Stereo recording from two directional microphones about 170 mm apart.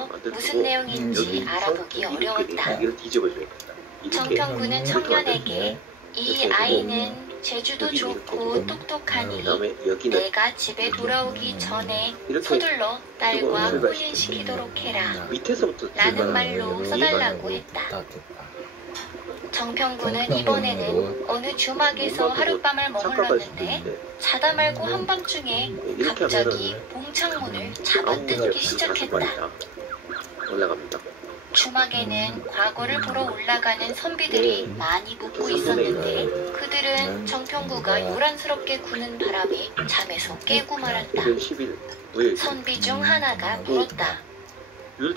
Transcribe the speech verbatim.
무슨 내용인지 음, 알아보기 어려웠다. 정평구는 청년에게 이 아이는 제주도 좋고 똑똑하니 내가 집에 돌아오기 전에 서둘러 딸과 혼인시키도록 해라 라는 말로 써달라고 했다. 정평구는 이번에는 어느 주막에서 하룻밤을 머물렀는데 자다 말고 한밤중에 갑자기 봉창문을 잡아뜯기 시작했다. 주막에는 과거를 보러 올라가는 선비들이 많이 묵고 있었는데 그들은 정평구가 요란스럽게 구는 바람에 잠에서 깨고 말았다. 선비 중 하나가 물었다.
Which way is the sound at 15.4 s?
35° right (ahead or behind).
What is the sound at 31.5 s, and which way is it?
A woman's voice, 15° right (ahead or behind).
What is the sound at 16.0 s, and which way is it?
A woman's voice, 15° right (ahead or behind).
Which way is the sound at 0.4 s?
15° right (ahead or behind).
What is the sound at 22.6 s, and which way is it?
A woman's voice, 15° right (ahead or behind).